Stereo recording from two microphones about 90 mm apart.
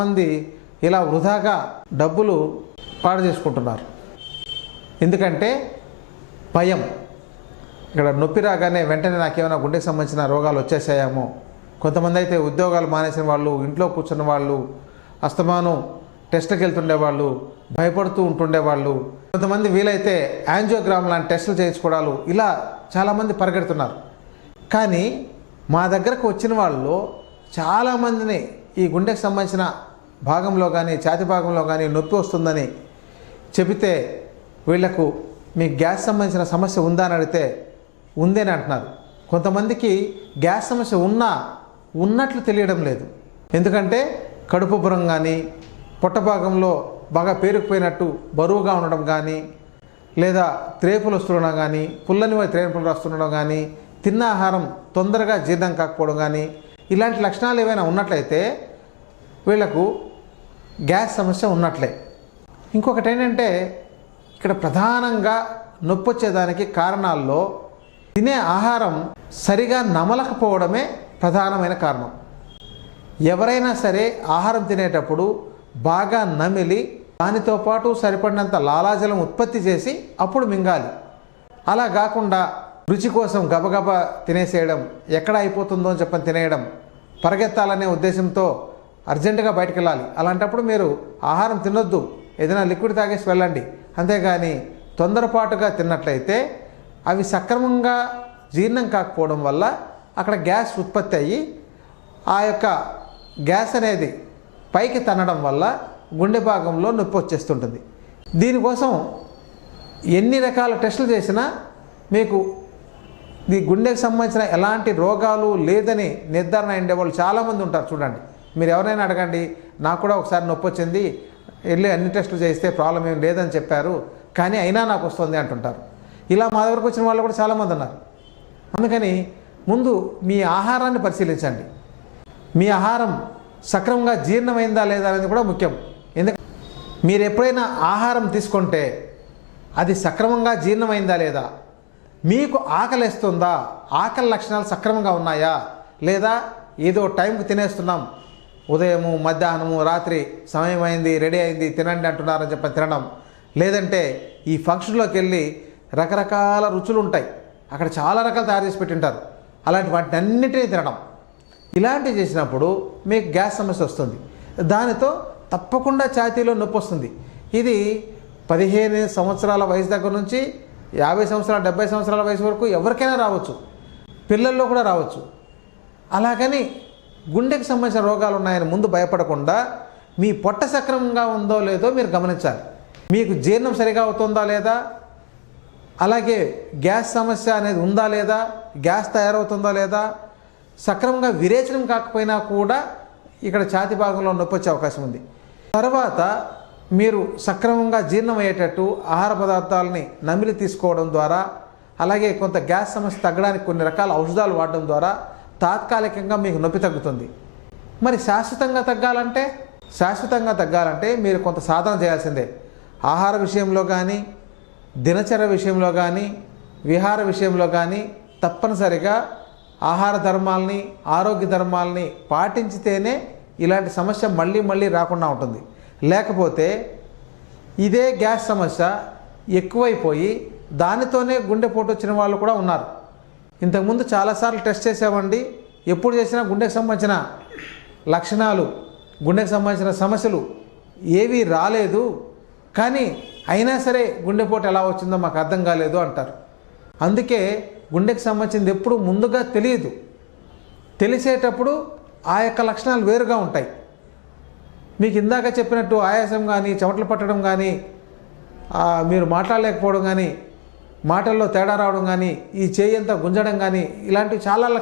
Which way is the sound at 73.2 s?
20° left (ahead or behind).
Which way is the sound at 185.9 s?
15° left (ahead or behind).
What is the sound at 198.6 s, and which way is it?
Speech, 20° left (ahead or behind).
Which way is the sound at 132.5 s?
15° left (ahead or behind).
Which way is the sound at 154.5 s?
15° left (ahead or behind).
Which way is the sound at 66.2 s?
15° left (ahead or behind).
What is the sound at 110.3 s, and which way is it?
A man's voice, 15° left (ahead or behind).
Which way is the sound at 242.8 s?
15° left (ahead or behind).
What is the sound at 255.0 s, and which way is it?
A man's voice, 20° left (ahead or behind).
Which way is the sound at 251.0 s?
15° left (ahead or behind).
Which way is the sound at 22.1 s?
20° left (ahead or behind).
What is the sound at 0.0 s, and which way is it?
A man's voice, 15° left (ahead or behind).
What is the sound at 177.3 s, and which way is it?
A man's voice, 15° left (ahead or behind).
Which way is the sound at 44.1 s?
20° left (ahead or behind).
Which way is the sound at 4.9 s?
20° left (ahead or behind).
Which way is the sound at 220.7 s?
15° left (ahead or behind).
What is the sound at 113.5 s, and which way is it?
A man's voice, 15° left (ahead or behind).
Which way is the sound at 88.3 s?
20° left (ahead or behind).